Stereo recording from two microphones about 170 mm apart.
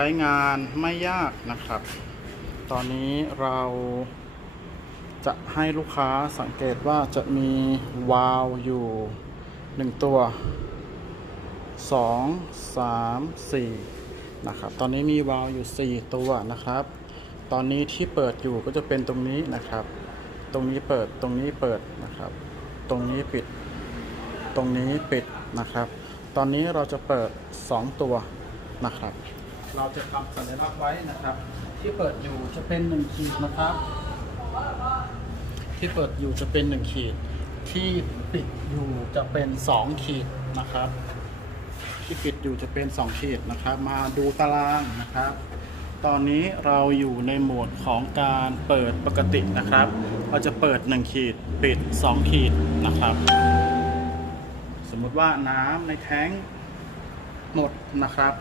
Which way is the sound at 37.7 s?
90° right.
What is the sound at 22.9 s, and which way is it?
A man's voice, 15° right (ahead or behind).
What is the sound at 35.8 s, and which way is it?
Speech, 35° right (ahead or behind).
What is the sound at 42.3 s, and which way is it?
Speech, 55° right (ahead or behind).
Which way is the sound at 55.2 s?
90° right.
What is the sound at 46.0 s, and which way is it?
Speech, 75° right (ahead or behind).